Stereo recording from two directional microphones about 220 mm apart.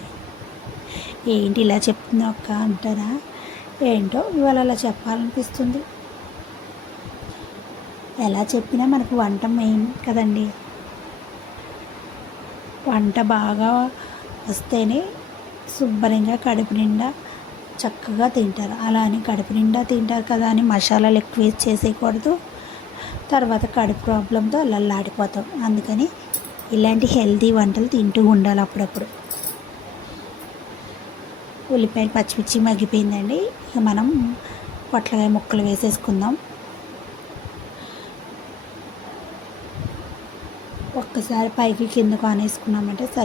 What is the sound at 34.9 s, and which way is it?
Speech, 25° left (ahead or behind).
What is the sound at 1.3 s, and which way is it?
A woman's voice, 30° left (ahead or behind).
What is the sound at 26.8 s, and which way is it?
Speech, 30° left (ahead or behind).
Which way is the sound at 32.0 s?
30° left (ahead or behind).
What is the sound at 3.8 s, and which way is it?
Speech, 20° left (ahead or behind).